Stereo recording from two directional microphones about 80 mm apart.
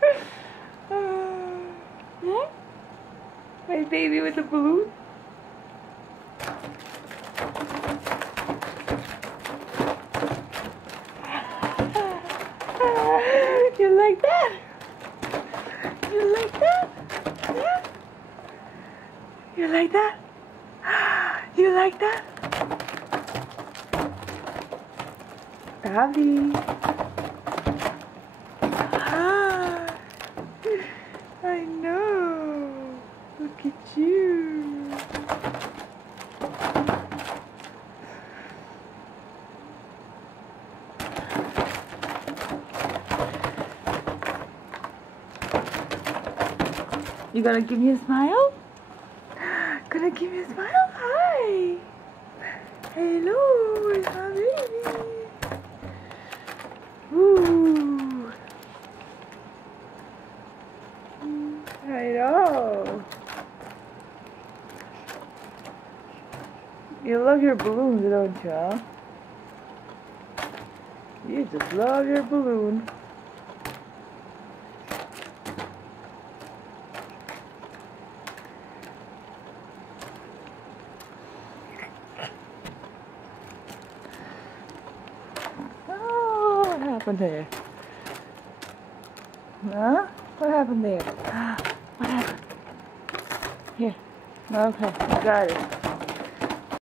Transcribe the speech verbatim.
Yeah? My baby with a balloon. You like that? You like that? Yeah? You like that? You like that? Abby. Ah, I know. Look at you. You gonna give me a smile? Gonna give me a smile? Hi. Hello, it's my baby. Ooh. I know. You love your balloons, don't you, huh? You just love your balloon. What happened there? Huh? What happened there? What happened? Here. Okay, I got it.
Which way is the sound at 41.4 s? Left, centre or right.
Right.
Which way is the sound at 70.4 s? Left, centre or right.
Left.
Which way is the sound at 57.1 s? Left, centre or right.
Centre.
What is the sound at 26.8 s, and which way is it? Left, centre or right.
Music, right.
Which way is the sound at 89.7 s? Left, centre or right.
Centre.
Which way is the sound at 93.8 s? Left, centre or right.
Centre.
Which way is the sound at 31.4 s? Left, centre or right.
Centre.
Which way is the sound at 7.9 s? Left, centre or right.
Centre.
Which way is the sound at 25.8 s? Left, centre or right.
Centre.